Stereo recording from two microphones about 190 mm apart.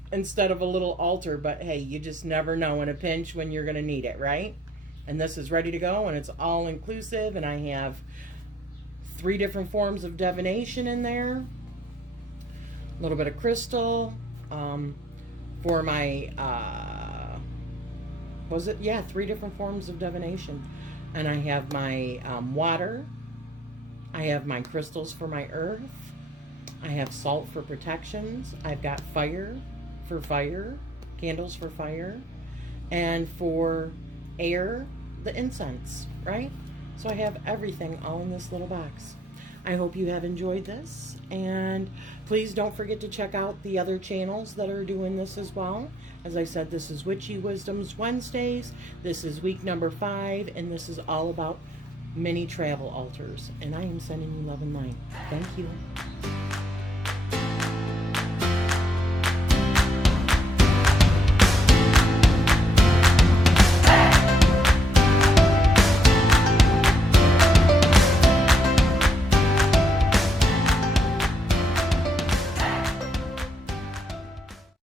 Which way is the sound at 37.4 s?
40° right (ahead or behind).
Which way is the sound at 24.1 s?
40° right (ahead or behind).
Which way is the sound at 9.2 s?
40° right (ahead or behind).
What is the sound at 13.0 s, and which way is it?
A woman's voice, 40° right (ahead or behind).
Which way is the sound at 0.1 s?
45° right (ahead or behind).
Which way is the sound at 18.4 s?
40° right (ahead or behind).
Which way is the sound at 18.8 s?
40° right (ahead or behind).